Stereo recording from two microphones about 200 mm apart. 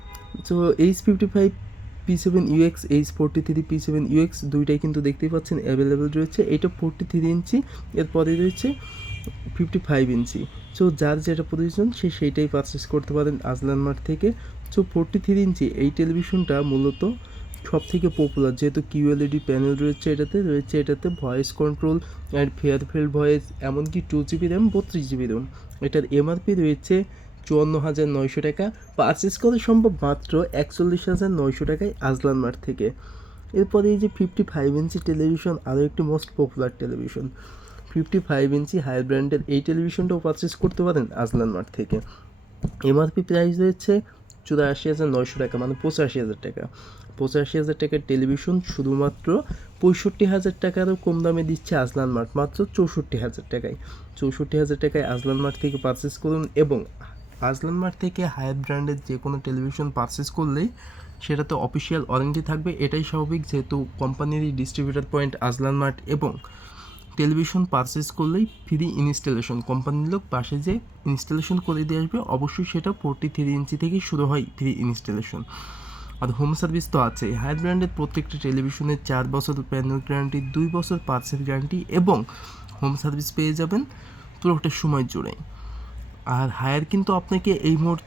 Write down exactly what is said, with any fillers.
তো H fifty five P seven UX H forty three P seven UX দুইটাই কিন্তু দেখতেই পাচ্ছেন অ্যাভেলেবেল রয়েছে। এটা ফোরটি থ্রি ইঞ্চি, এরপরে রয়েছে ফিফটি ফাইভ ইঞ্চি। সো যার যেটা প্রয়োজন সে সেইটাই পারচেস করতে পারেন আজলান মার্ট থেকে। সো ফোরটি থ্রি ইঞ্চি এই টেলিভিশনটা মূলত সব থেকে পপুলার, যেহেতু কিউএলইডি প্যানেল রয়েছে, এটাতে রয়েছে এটাতে voice control and Fairfield voice, এমনকি টু জিবি র্যাম বত্রিশ জিবি র্যাম। এটার এমআরপি রয়েছে চুয়ান্ন হাজার নয়শো টাকা, পারচেস করা সম্ভব মাত্র একচল্লিশ হাজার নয়শো টাকায় আজলান মার্ট থেকে। এরপরে এই যে ফিফটি ফাইভ ইঞ্চি টেলিভিশন, আরও একটি most popular television, fifty five inch high ব্র্যান্ডের এই টেলিভিশনটাও পারচেস করতে পারেন আজলান মার্ট থেকে। এমআরপি প্রাইস রয়েছে চুরাশি হাজার নয়শো টাকা, মানে পঁচাশি হাজার টাকা। পঁচাশি হাজার টাকার টেলিভিশন শুধুমাত্র পঁয়ষট্টি হাজার টাকারও কম দামে দিচ্ছে আজলান মার্ট, মাত্র চৌষট্টি হাজার টাকায়। চৌষট্টি হাজার টাকায় আজলান মার্ট থেকে পারচেস করুন, এবং আজলান মার্ট থেকে হায়ার ব্র্যান্ডের যে কোনো টেলিভিশন পারচেস করলেই সেটাতে অফিসিয়াল ওয়ারেন্টি থাকবে। এটাই স্বাভাবিক, যেহেতু কোম্পানিরই ডিস্ট্রিবিউটার পয়েন্ট আজলান মার্ট, এবং টেলিভিশন পারচেস করলেই ফ্রি ইনস্টলেশন, কোম্পানির লোক পাশে যে ইনস্টলেশন করে দিয়ে আসবে। অবশ্যই সেটা ফোরটি থ্রি ইঞ্চি থেকেই শুরু হয় ফ্রি ইনস্টলেশন, আর হোম সার্ভিস তো আছে। হায়ার ব্র্যান্ডের প্রত্যেকটা টেলিভিশনের চার বছর প্যানেল গ্যারান্টি, দুই বছর পার্সেল গ্যারান্টি এবং হোম সার্ভিস পেয়ে যাবেন পুরোটা সময় জুড়ে। আর হায়ার কিন্তু আপনাকে এই মুহূর্তে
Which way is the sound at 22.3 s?
5° right (ahead or behind).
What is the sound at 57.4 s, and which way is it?
Speech, 25° right (ahead or behind).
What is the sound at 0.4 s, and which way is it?
Speech, 5° right (ahead or behind).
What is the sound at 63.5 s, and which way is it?
Speech, centre (ahead or behind).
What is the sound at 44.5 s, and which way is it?
Speech, centre (ahead or behind).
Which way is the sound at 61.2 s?
Centre (ahead or behind).